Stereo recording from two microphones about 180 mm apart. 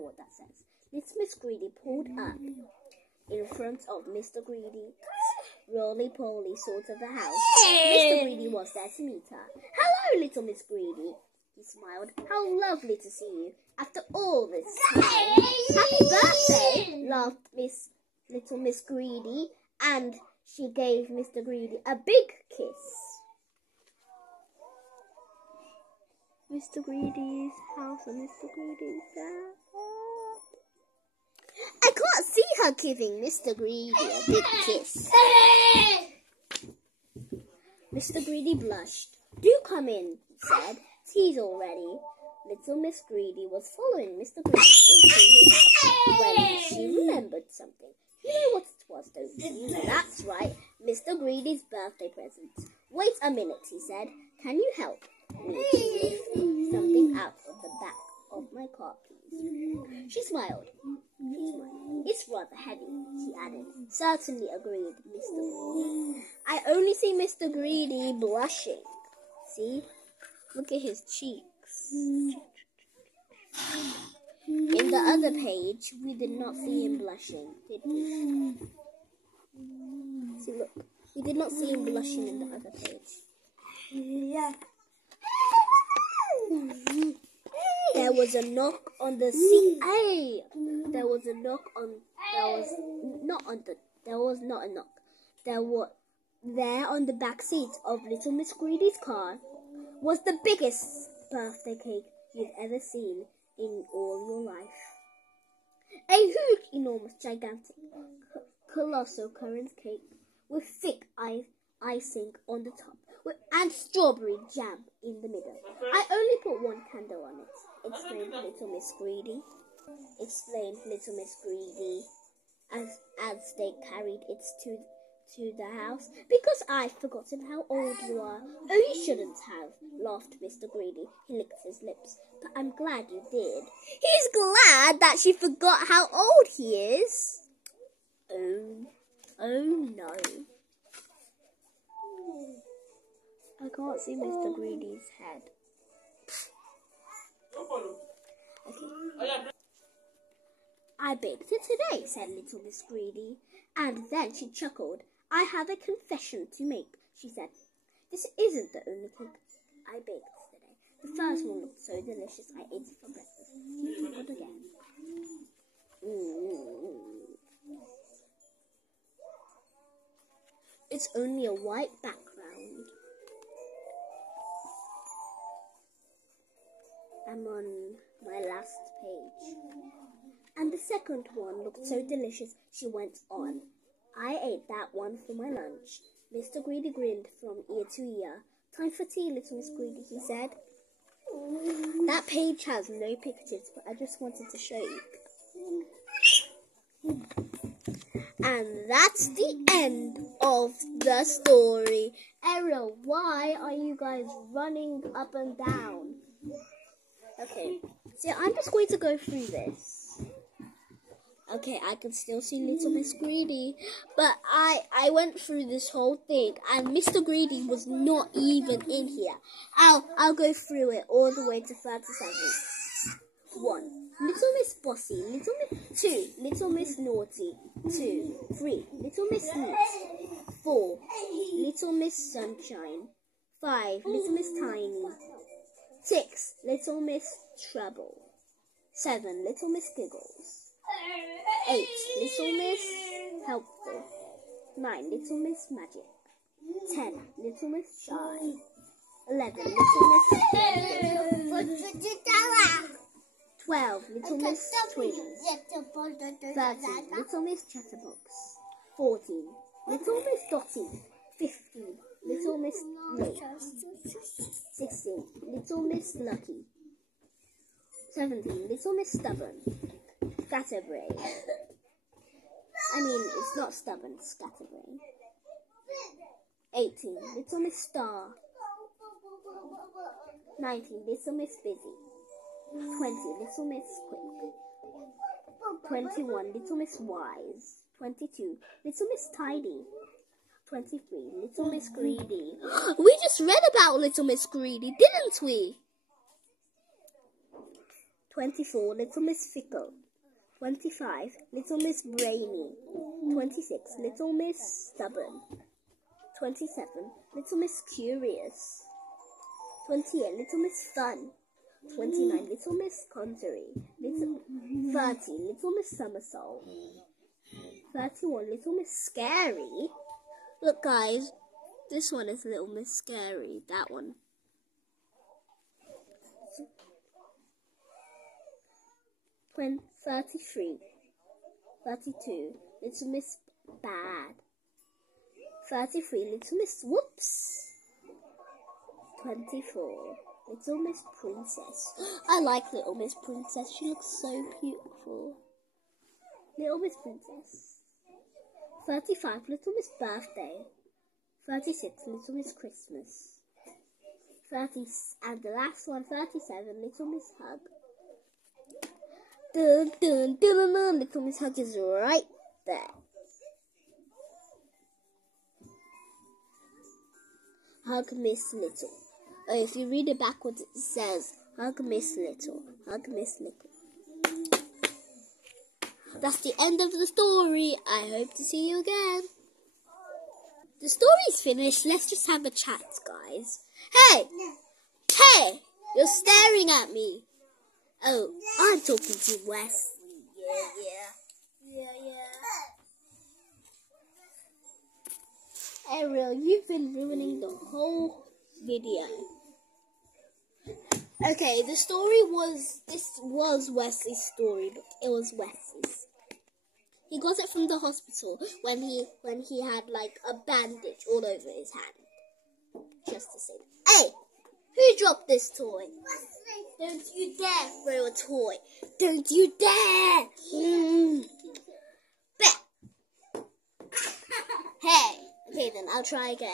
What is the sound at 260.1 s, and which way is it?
Speech, 40° left (ahead or behind).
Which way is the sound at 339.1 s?
15° left (ahead or behind).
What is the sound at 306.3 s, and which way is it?
Speech, 15° left (ahead or behind).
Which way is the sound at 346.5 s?
15° left (ahead or behind).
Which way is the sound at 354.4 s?
15° left (ahead or behind).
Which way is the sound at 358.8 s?
15° left (ahead or behind).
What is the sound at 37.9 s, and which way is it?
A woman's voice, 10° left (ahead or behind).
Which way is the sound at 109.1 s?
15° left (ahead or behind).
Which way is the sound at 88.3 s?
20° left (ahead or behind).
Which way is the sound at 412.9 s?
20° left (ahead or behind).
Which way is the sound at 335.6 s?
15° left (ahead or behind).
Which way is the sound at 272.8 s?
15° left (ahead or behind).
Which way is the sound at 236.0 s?
15° left (ahead or behind).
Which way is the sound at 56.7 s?
10° left (ahead or behind).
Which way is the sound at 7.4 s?
50° left (ahead or behind).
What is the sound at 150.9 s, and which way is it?
A woman's voice, 15° left (ahead or behind).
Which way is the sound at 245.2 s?
15° left (ahead or behind).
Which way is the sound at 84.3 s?
Centre (ahead or behind).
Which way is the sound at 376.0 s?
25° left (ahead or behind).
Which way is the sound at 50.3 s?
15° left (ahead or behind).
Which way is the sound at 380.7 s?
20° left (ahead or behind).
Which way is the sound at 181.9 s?
10° left (ahead or behind).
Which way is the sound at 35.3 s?
80° left.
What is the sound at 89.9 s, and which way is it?
A child's voice, 20° left (ahead or behind).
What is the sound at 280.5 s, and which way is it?
A child's voice, 10° left (ahead or behind).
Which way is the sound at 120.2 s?
Centre (ahead or behind).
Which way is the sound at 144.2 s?
Centre (ahead or behind).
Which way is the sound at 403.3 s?
30° left (ahead or behind).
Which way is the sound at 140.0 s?
Centre (ahead or behind).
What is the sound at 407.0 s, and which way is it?
A woman's voice, 25° left (ahead or behind).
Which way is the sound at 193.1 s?
15° left (ahead or behind).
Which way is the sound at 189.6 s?
10° left (ahead or behind).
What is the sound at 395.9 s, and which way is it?
A child's voice, 15° left (ahead or behind).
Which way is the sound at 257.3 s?
15° left (ahead or behind).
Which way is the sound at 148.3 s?
15° left (ahead or behind).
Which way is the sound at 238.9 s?
20° left (ahead or behind).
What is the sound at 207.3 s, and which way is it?
A child's voice, 15° left (ahead or behind).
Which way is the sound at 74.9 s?
15° left (ahead or behind).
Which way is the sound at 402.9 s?
20° left (ahead or behind).